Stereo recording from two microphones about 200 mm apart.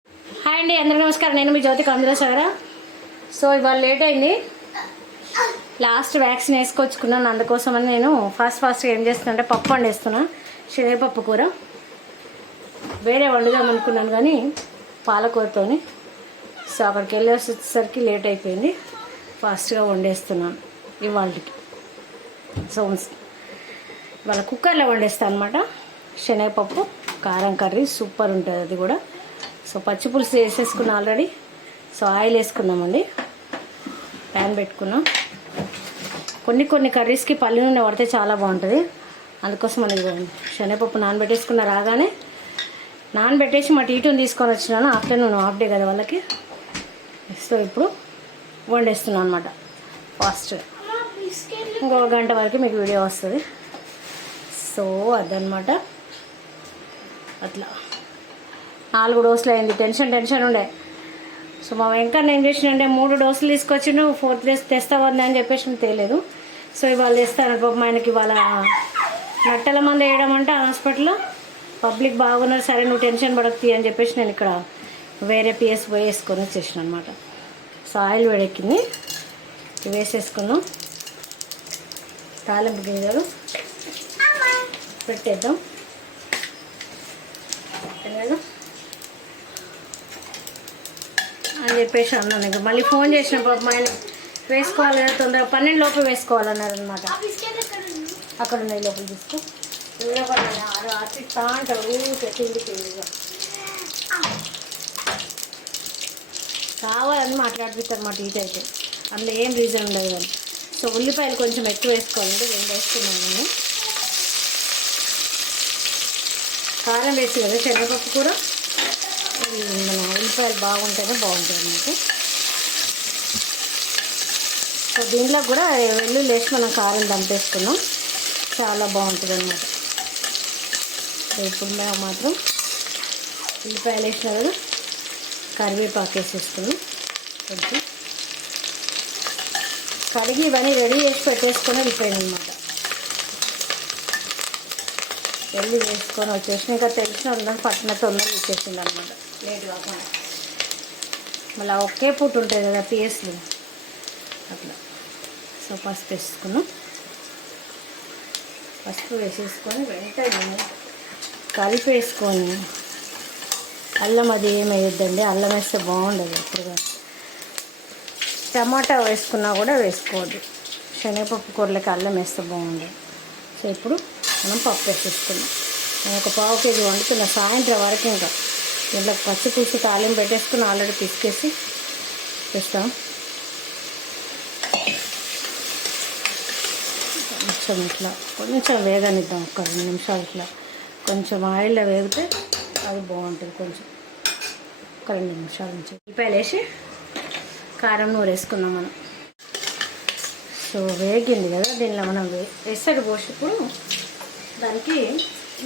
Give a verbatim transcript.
Hi అండి, అందరికీ నమస్కారం. నేను మీ జ్యోతి కందులేశ్వర. సో ఇవాళ లేట్ అయింది, లాస్ట్ వ్యాక్సిన్ వేసుకొచ్చుకున్నాను. అందుకోసమని నేను ఫాస్ట్ ఫాస్ట్గా ఏం చేస్తున్నా అంటే పప్పు వండేస్తున్నా, శనగపప్పు కూర. వేరే వండుదాం అనుకున్నాను కానీ పాలకూరతోని. సో అక్కడికి వెళ్ళి వచ్చేసరికి లేట్ అయిపోయింది, ఫాస్ట్గా వండేస్తున్నాను ఇవాళకి. సో ఇవాళ కుక్కర్లో వండేస్తాను అనమాట. శనగపప్పు కారం కర్రీ సూపర్ ఉంటుంది అది కూడా. సో పచ్చి పులుసు వేసేసుకున్నాం ఆల్రెడీ. సో ఆయిల్ వేసుకున్నామండి, ప్యాన్ పెట్టుకున్నాం. కొన్ని కొన్ని కర్రీస్కి పల్లి నూనె పడితే చాలా బాగుంటుంది. అందుకోసం మనకి శనగపప్పు నానబెట్టేసుకున్న రాగానే నానబెట్టేసి మా టీటూని తీసుకొని వచ్చినాను. ఆఫ్టర్నూన్ హాఫ్ డే కదా వాళ్ళకి. సో ఇప్పుడు వండేస్తున్నాను అనమాట ఫాస్ట్గా. ఇంకొక గంట వరకు మీకు వీడియో వస్తుంది. సో అదనమాట. అట్లా నాలుగు డోసులు అయింది. టెన్షన్ టెన్షన్ ఉండే. సో మా వెంకన్న ఏం చేసిండే, మూడు డోసులు తీసుకొచ్చిండు. ఫోర్త్ డేస్ తెస్తావద్దని అని చెప్పేసి తెలియదు. సో ఇవాళ తెస్తాను పాపం. ఆయనకి ఇవాళ నట్టల మంది వేయడం అంటే హాస్పిటల్లో పబ్లిక్ బాగున్నారు. సరే నువ్వు టెన్షన్ పడకు అని చెప్పేసి నేను ఇక్కడ వేరే పిఎస్ పోయి వేసుకొని వచ్చేసిన అనమాట. సో ఆయిల్ వేడెక్కింది, వేసేసుకున్నాం. తాలింపు గింజలు పెట్టేద్దాం. అని చెప్పేసి అన్నాను. ఇంకా మళ్ళీ ఫోన్ చేసిన పాపం ఆయన వేసుకోవాలి కదా తొందరగా, పన్నెండు లోపు వేసుకోవాలన్నారు అనమాట. అక్కడ ఉన్నాయి లోపల తీసుకో. అతిస్తా అంటారు తిండి తిండిగా కావాలని మాట్లాడిపిస్తారు మా టీచర్ అయితే. అందులో ఏం రీజన్ ఉండదు కానీ. సో ఉల్లిపాయలు కొంచెం ఎక్కువ వేసుకోవాలంటే రెండు వేసుకున్నాను నేను. కారం వేసి కదా శనగపప్పు కూర, మన ఉల్లిపాయలు బాగుంటేనే బాగుంటుంది మీకు. సో దీంట్లో కూడా వెల్లుల్లి వేసి మనం కారం దంపేసుకున్నాం, చాలా బాగుంటుంది అన్నమాట. సో ఇప్పుడు మేము మాత్రం ఉల్లిపాయలు వేసిన కదా కరివేపాకు వేసేసుకున్నాం. కొంచెం కడిగి ఇవన్నీ రెడీ చేసి పెట్టేసుకొని వెళ్ళిపోయాను అనమాట. వెళ్ళి వేసుకొని వచ్చేసి ఇంకా తెలిసిన ఉందని పట్టిన తొందరగా ఇచ్చేసింది అనమాట, లేట్ కాకుండా. మళ్ళీ ఒకే పూట ఉంటాయి కదా పిఎస్లు అట్లా. సో పసుపు వేసుకున్నాం. పసుపు వేసేసుకొని వెంటనే కలిపి వేసుకొని, అల్లం అది ఏమి వేయొద్దండి, అల్లం వేస్తే బాగుండదు ఎప్పుడుగా. టమాటా వేసుకున్నా కూడా వేసుకోవద్దు, శనగపప్పు కూరలకి అల్లం వేస్తే బాగుండదు. సో ఇప్పుడు మనం పప్పు వేసేసుకున్నాం. నేను ఒక పావు కేజీ వండుతున్నా సాయంత్రం వరకు. ఇంకా దీంట్లో పచ్చి పులుసు తాలింపు పెట్టేసుకుని ఆల్రెడీ పిసికేసి వేస్తాం. కొంచెం ఇట్లా కొంచెం వేగనిద్దాం, ఒక రెండు నిమిషాలు ఇట్లా కొంచెం ఆయిల్లో వేగితే అది బాగుంటుంది. కొంచెం ఒక రెండు నిమిషాల నుంచి ఉల్లిపాయలు వేసి కారం నూరు వేసుకుందాం మనం. సో వేగింది కదా, దీనిలో మనం వేసడి పోసి ఇప్పుడు దానికి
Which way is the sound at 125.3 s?
25° right (ahead or behind).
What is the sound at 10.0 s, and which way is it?
Speech, 30° right (ahead or behind).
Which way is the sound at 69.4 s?
30° right (ahead or behind).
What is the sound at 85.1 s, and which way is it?
Speech, 25° right (ahead or behind).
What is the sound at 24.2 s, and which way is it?
Speech, 40° right (ahead or behind).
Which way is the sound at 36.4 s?
35° right (ahead or behind).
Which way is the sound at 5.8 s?
25° right (ahead or behind).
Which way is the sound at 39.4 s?
25° right (ahead or behind).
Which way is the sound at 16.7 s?
20° right (ahead or behind).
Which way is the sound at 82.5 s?
35° right (ahead or behind).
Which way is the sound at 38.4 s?
15° right (ahead or behind).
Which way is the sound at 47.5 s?
35° right (ahead or behind).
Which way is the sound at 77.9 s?
20° right (ahead or behind).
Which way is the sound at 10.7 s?
50° right (ahead or behind).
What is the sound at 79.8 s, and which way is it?
Speech, 30° right (ahead or behind).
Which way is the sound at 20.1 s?
30° right (ahead or behind).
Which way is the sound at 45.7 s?
35° right (ahead or behind).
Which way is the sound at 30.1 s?
30° right (ahead or behind).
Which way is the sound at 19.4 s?
50° right (ahead or behind).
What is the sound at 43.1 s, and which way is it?
Speech, 30° right (ahead or behind).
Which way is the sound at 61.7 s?
25° right (ahead or behind).